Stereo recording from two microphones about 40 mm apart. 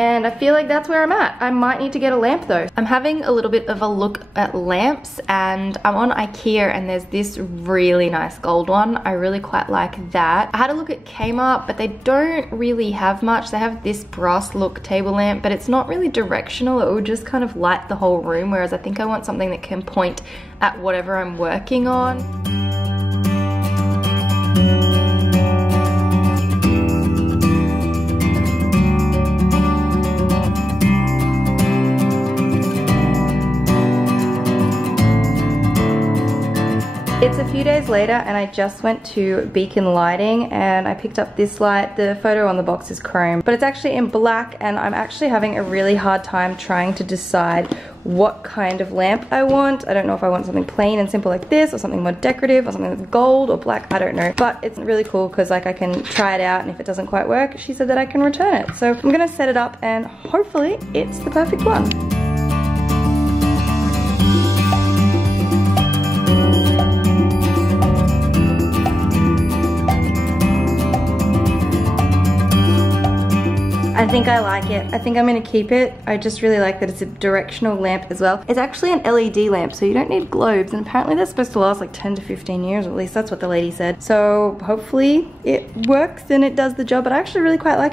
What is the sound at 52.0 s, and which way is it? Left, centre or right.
Speech, centre.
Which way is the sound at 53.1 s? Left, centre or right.
Centre.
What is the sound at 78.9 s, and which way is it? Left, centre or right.
Speech, centre.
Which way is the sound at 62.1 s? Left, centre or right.
Centre.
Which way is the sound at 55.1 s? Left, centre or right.
Right.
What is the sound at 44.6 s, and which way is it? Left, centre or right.
A woman's voice, centre.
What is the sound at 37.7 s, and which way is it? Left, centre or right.
Speech, centre.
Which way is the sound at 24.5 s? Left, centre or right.
Centre.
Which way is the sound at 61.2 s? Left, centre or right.
Centre.